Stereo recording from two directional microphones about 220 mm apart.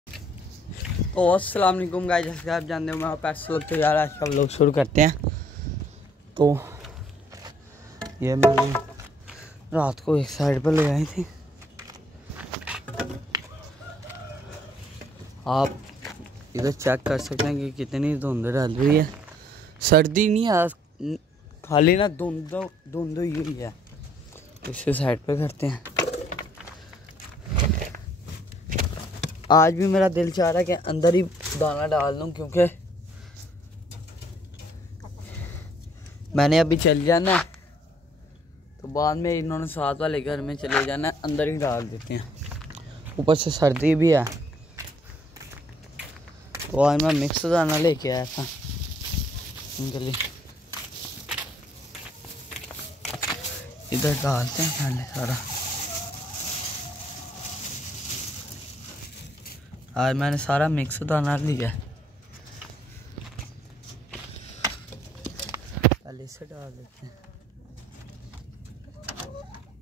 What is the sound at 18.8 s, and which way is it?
Speech, 45° right (ahead or behind).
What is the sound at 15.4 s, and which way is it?
Speech, centre (ahead or behind).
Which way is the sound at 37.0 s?
10° left (ahead or behind).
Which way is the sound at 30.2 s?
15° left (ahead or behind).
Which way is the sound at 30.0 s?
5° right (ahead or behind).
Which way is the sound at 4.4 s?
35° left (ahead or behind).